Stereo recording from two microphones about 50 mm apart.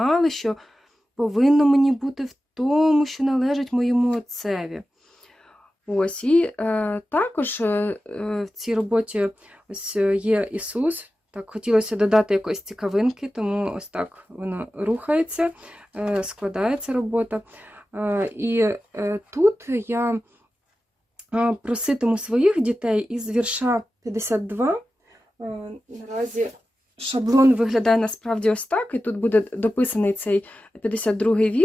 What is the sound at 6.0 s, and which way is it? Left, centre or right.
Speech, left.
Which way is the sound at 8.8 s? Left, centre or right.
Right.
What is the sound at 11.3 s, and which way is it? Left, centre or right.
Speech, centre.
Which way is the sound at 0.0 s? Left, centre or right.
Centre.